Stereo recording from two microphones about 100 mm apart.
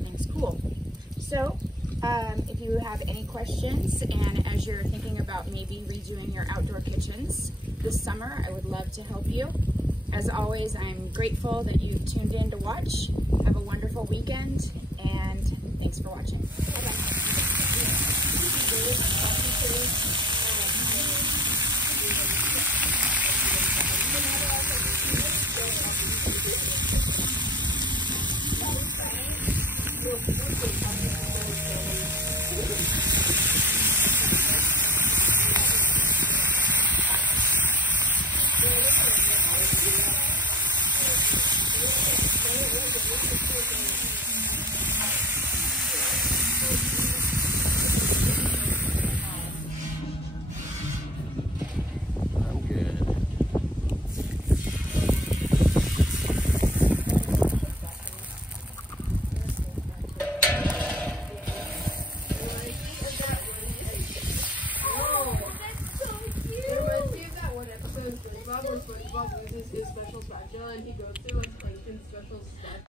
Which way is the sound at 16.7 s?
15° right (ahead or behind).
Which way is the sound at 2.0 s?
40° right (ahead or behind).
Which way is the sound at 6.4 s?
40° right (ahead or behind).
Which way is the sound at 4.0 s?
55° right (ahead or behind).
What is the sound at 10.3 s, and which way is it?
Speech, 55° right (ahead or behind).